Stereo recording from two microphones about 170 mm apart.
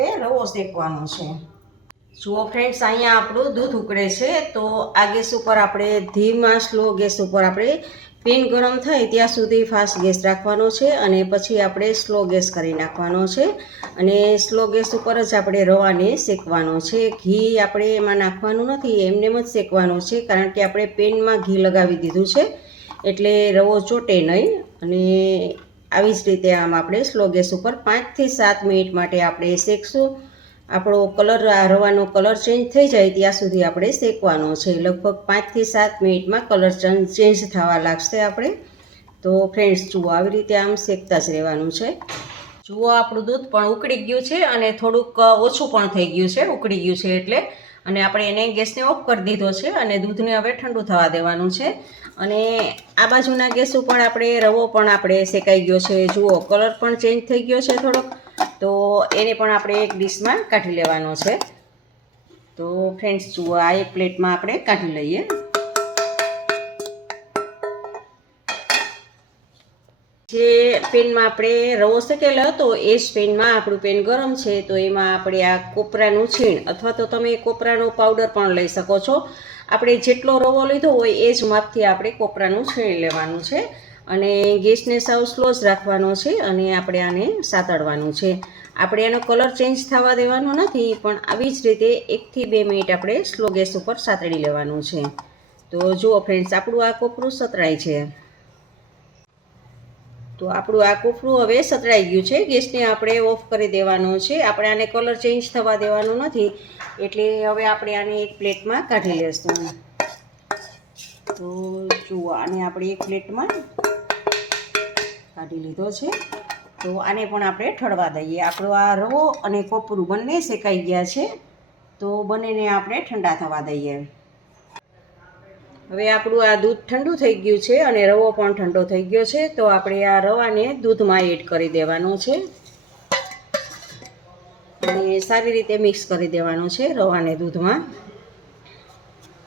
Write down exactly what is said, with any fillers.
રવો શેકવાનો છે. જુઓ ફ્રેન્ડ્સ, અહીંયા આપણું દૂધ ઉકળે છે. તો આ ગેસ ઉપર આપણે ધીમા સ્લો ગેસ ઉપર આપણે પેન ગરમ થાય ત્યાં સુધી ફાસ્ટ ગેસ રાખવાનો છે અને પછી આપણે સ્લો ગેસ કરી નાખવાનો છે. અને સ્લો ગેસ ઉપર જ આપણે રવાને શેકવાનો છે. ઘી આપણે એમાં નાખવાનું નથી, એમને જ શેકવાનું છે, કારણ કે આપણે પેનમાં ઘી લગાવી દીધું છે એટલે રવો ચોટે નહીં. અને આવી જ રીતે આમ આપણે સ્લો ગેસ ઉપર પાંચથી સાત મિનિટ માટે આપણે શેકશું. આપણો કલર, આ રવાનો કલર ચેન્જ થઈ જાય ત્યાં સુધી આપણે શેકવાનો છે. લગભગ પાંચથી સાત મિનિટમાં કલર ચેન્જ થવા લાગશે આપણે. તો ફ્રેન્ડ્સ જુઓ, આવી રીતે આમ શેકતા જ રહેવાનું છે. જુઓ, આપણું દૂધ પણ ઉકળી ગયું છે અને થોડુંક ઓછું પણ થઈ ગયું છે, ઉકળી ગયું છે એટલે. અને આપણે એને ગેસને ઓફ કરી દીધો છે અને દૂધને હવે ઠંડુ થવા દેવાનું છે. અને આ બાજુના ગેસ ઉપર આપણે રવો પણ આપણે શેકાઈ ગયો છે. જુઓ, કલર પણ ચેન્જ થઈ ગયો છે થોડોક. તો એને પણ આપણે એક ડીશમાં કાઢી લેવાનો છે. તો ફ્રેન્ડ્સ જુઓ, આ એક પ્લેટમાં આપણે કાઢી લઈએ. જે પેનમાં આપણે રવો શેકેલો હતો એ જ પેનમાં આપણું પેન ગરમ છે. તો એમાં આપણે આ કોપરાનું છીણ અથવા તો તમે કોપરાનો પાવડર પણ લઈ શકો છો. આપણે જેટલો રવો લીધો હોય એ જ માપથી આપણે કોપરાનું છીણ લેવાનું છે. અને ગેસને સાવ સ્લો જ રાખવાનો છે અને આપણે આને સાતળવાનું છે. આપણે એનો કલર ચેન્જ થવા દેવાનો નથી, પણ આવી જ રીતે એકથી બે મિનિટ આપણે સ્લો ગેસ ઉપર સાતળી લેવાનું છે. તો જુઓ ફ્રેન્ડ્સ, આપણું આ કોપરું સતળાય છે. તો આપણું આ કોપરું હવે સતળાઈ ગયું છે. ગેસને આપણે ઓફ કરી દેવાનો છે. આપણે આને કલર ચેન્જ થવા દેવાનો નથી, એટલે હવે આપણે આને એક પ્લેટમાં કાઢી લેશું. તો જુઓ, આને આપણે એક પ્લેટમાં કાઢી લીધો છે. તો આને પણ આપણે ઠરવા દઈએ. આપણો આ રવો અને કોપરું બંને શેકાઈ ગયા છે. તો બંનેને આપણે ઠંડા થવા દઈએ. હવે આપણું આ દૂધ ઠંડુ થઈ ગયું છે અને રવો પણ ઠંડો થઈ ગયો છે. તો આપણે આ રવાને દૂધમાં એડ કરી દેવાનો છે અને સારી રીતે મિક્સ કરી દેવાનો છે રવાને દૂધમાં.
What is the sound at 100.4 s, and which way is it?
Speech, 55° right (ahead or behind).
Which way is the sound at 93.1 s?
55° right (ahead or behind).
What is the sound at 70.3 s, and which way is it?
Speech, 60° right (ahead or behind).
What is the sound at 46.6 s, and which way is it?
Speech, 55° right (ahead or behind).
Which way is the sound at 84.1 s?
55° right (ahead or behind).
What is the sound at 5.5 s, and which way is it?
Speech, 60° right (ahead or behind).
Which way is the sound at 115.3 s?
45° right (ahead or behind).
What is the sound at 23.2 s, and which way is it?
Speech, 60° right (ahead or behind).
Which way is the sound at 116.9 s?
50° right (ahead or behind).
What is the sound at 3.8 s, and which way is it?
Speech, 55° right (ahead or behind).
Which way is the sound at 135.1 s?
55° right (ahead or behind).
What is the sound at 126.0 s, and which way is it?
A woman's voice, 60° right (ahead or behind).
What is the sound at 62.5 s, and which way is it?
Speech, 55° right (ahead or behind).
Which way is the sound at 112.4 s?
50° right (ahead or behind).